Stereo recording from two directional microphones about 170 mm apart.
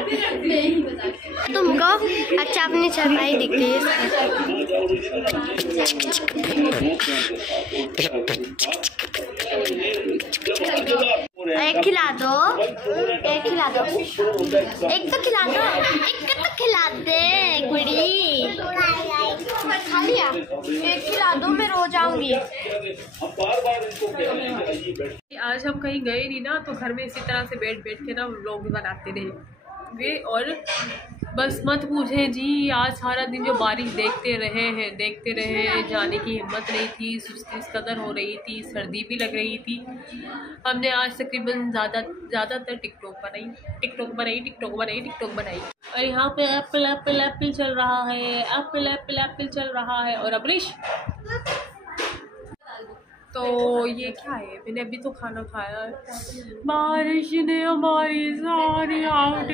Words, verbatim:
तुमको अच्छा अपनी चरपाई दिखती है एक खिला दो, एक खिला दो, एक तो खिला दो, एक तो खिला दे गुड़ी। खा लिया, एक खिला दो, मैं रोज आऊंगी। आज हम कहीं गए नहीं ना, तो घर में इसी तरह से बैठ बैठ के ना व्लॉग बनाते रहे वे। और बस मत पूछें जी, आज सारा दिन जो बारिश देखते रहे हैं देखते रहे जाने की हिम्मत नहीं थी, सुस्ती इस कदर हो रही थी, सर्दी भी लग रही थी। हमने आज तकरीबन ज़्यादा ज़्यादातर टिकटॉक बनाई टिकटॉक बनाई टिकटॉक बनाई टिकटॉक बनाई और यहाँ पे एप्पल एप्पल एप्पल चल रहा है, एप्पल एप्पल एप्पल चल रहा है। और अबरीश तो ये क्या है, मैंने अभी तो खाना खाया। बारिश ने हमारी सारी आउट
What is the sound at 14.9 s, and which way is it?
A child's voice, 15° left (ahead or behind).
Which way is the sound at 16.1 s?
10° left (ahead or behind).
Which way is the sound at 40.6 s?
Centre (ahead or behind).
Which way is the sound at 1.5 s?
10° right (ahead or behind).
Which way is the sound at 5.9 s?
5° left (ahead or behind).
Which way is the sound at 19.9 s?
25° left (ahead or behind).